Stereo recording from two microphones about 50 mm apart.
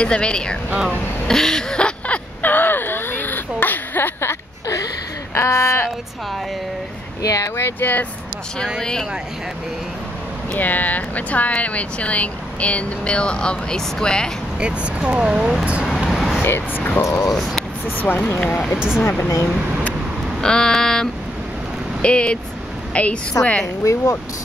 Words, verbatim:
It's a video. Oh. uh, so tired. Yeah, we're just My chilling. Eyes are like heavy. Yeah, we're tired and we're chilling in the middle of a square. It's cold. It's cold. It's this one here. It doesn't have a name. Um, it's a square. Something. We walked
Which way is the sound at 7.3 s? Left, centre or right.
Left.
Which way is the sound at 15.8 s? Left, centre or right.
Centre.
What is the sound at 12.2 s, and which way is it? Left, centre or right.
Speech, left.